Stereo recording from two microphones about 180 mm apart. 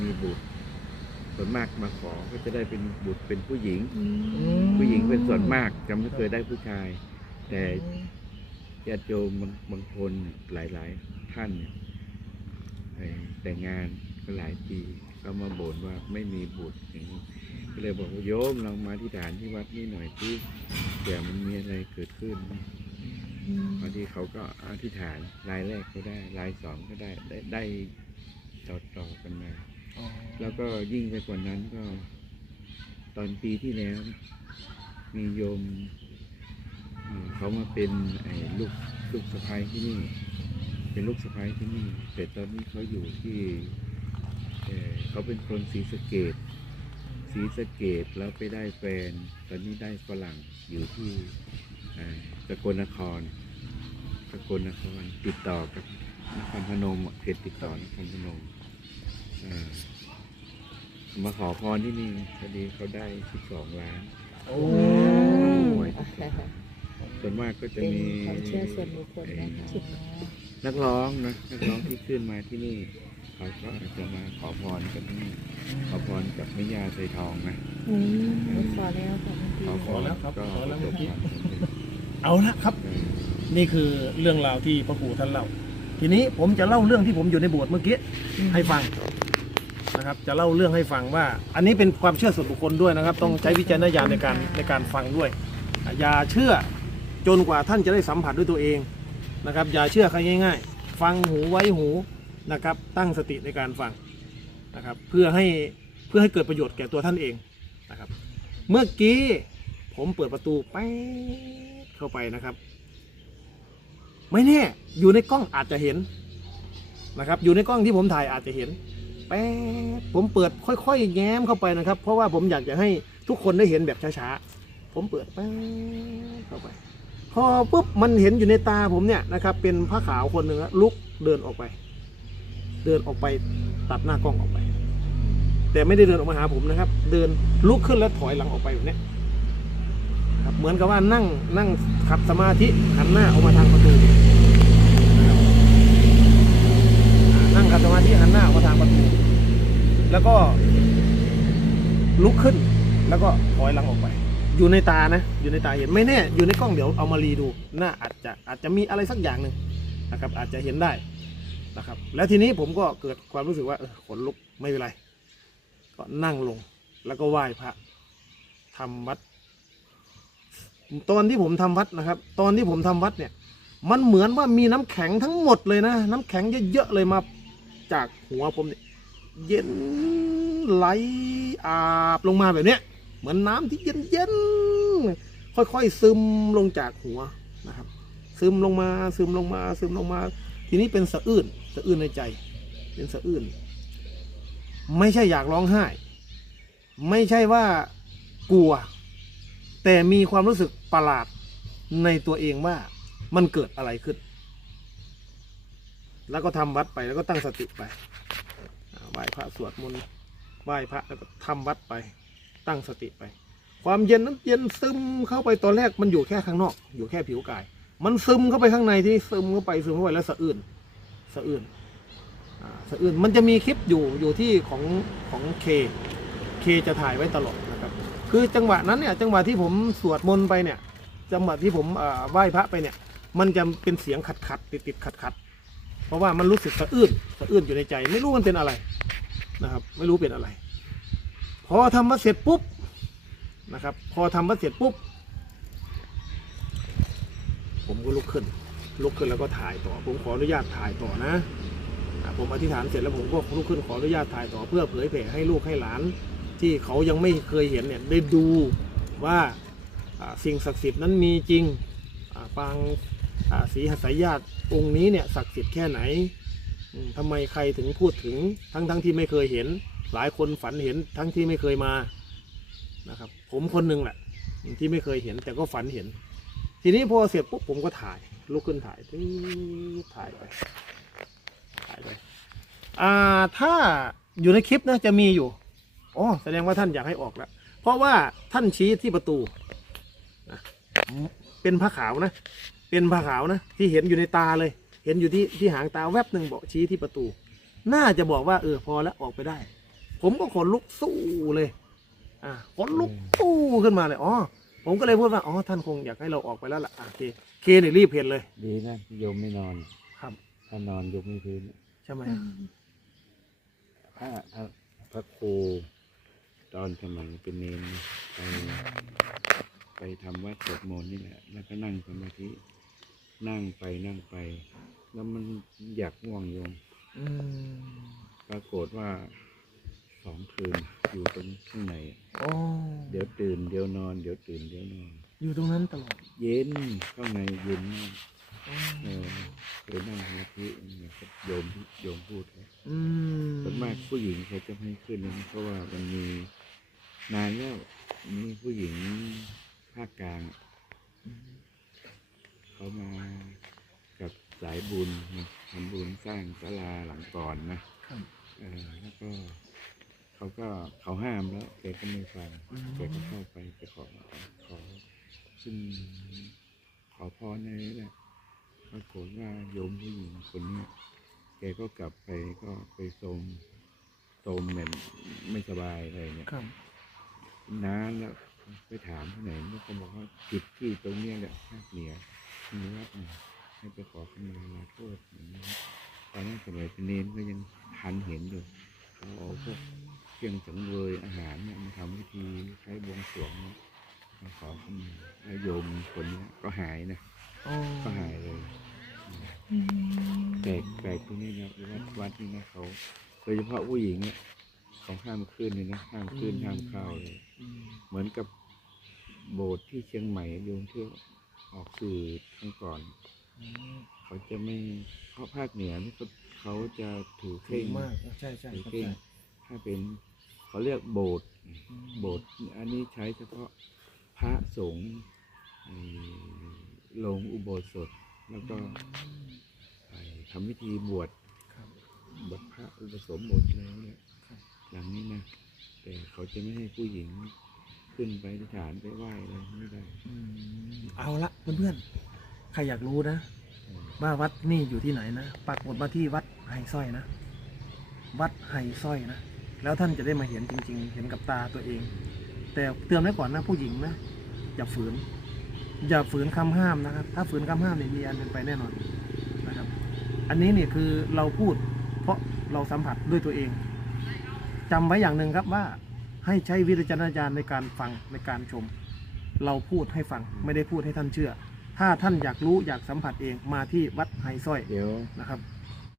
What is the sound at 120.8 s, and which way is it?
Speech, 20° right (ahead or behind).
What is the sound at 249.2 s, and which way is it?
Speech, centre (ahead or behind).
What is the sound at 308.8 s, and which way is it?
Speech, 35° right (ahead or behind).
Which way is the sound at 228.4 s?
10° right (ahead or behind).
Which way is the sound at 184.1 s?
20° right (ahead or behind).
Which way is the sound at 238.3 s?
5° right (ahead or behind).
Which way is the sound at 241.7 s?
Centre (ahead or behind).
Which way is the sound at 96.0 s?
10° left (ahead or behind).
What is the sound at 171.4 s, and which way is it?
A man's voice, 5° right (ahead or behind).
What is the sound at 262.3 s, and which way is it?
Speech, 5° right (ahead or behind).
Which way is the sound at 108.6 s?
5° right (ahead or behind).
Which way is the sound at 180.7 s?
10° right (ahead or behind).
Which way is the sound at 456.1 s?
5° left (ahead or behind).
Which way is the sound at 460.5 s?
15° left (ahead or behind).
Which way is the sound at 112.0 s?
5° right (ahead or behind).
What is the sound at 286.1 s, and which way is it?
Speech, centre (ahead or behind).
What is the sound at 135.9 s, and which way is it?
Speech, 15° right (ahead or behind).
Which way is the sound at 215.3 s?
5° right (ahead or behind).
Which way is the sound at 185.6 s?
10° right (ahead or behind).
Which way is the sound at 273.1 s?
5° right (ahead or behind).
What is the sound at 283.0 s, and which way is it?
Speech, 5° right (ahead or behind).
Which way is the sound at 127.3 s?
15° right (ahead or behind).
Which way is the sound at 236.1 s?
10° right (ahead or behind).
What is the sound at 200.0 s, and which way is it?
Speech, 10° right (ahead or behind).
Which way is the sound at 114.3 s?
10° right (ahead or behind).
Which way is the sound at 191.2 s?
10° right (ahead or behind).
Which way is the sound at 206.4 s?
5° right (ahead or behind).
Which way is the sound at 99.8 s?
5° right (ahead or behind).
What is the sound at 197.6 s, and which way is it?
Speech, 15° right (ahead or behind).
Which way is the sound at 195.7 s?
10° right (ahead or behind).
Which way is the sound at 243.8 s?
5° right (ahead or behind).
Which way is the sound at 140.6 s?
15° right (ahead or behind).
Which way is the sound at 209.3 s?
10° right (ahead or behind).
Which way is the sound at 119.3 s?
20° right (ahead or behind).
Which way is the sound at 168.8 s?
5° right (ahead or behind).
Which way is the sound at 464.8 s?
10° left (ahead or behind).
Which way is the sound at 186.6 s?
20° right (ahead or behind).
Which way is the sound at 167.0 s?
10° right (ahead or behind).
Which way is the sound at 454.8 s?
10° left (ahead or behind).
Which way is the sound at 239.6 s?
10° right (ahead or behind).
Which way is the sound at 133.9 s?
15° right (ahead or behind).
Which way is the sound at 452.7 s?
10° left (ahead or behind).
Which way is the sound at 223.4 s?
5° right (ahead or behind).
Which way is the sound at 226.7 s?
10° right (ahead or behind).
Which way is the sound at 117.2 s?
20° right (ahead or behind).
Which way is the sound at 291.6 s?
5° left (ahead or behind).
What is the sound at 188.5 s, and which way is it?
Speech, 10° right (ahead or behind).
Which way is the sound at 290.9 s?
15° right (ahead or behind).